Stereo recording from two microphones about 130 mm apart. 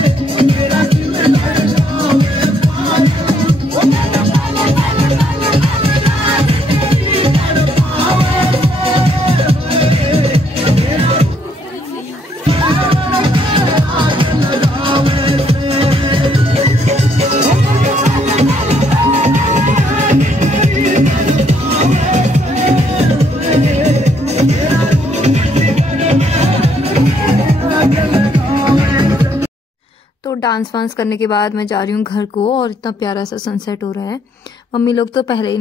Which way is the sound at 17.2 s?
60° right (ahead or behind).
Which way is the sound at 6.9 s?
45° right (ahead or behind).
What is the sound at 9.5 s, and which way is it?
Music, 45° right (ahead or behind).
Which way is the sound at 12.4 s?
45° right (ahead or behind).